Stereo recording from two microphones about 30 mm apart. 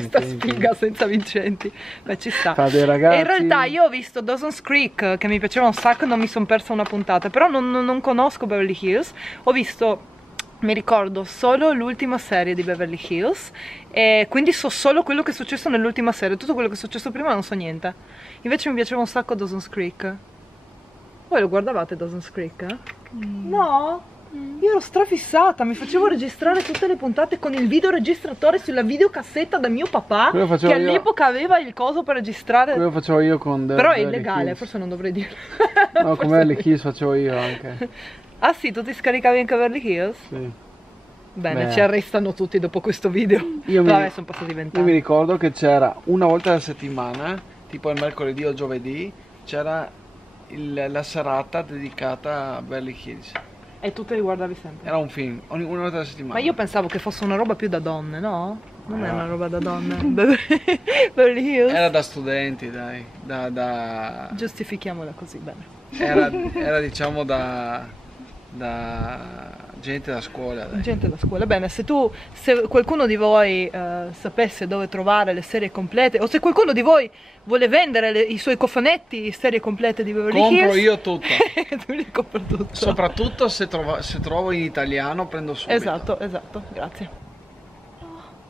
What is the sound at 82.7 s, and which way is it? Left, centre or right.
Speech, centre.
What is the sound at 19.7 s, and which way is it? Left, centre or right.
Speech, centre.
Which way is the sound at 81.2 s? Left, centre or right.
Centre.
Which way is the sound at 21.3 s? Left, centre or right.
Centre.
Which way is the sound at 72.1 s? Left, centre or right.
Centre.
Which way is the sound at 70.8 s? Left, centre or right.
Right.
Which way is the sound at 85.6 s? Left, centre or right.
Centre.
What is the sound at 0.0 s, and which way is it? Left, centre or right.
Speech, right.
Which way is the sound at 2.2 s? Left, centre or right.
Right.